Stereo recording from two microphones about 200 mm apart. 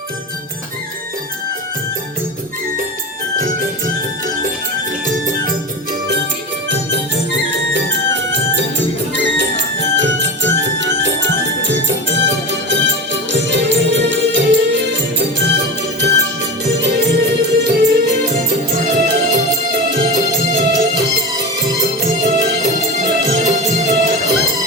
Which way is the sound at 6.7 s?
65° right (ahead or behind).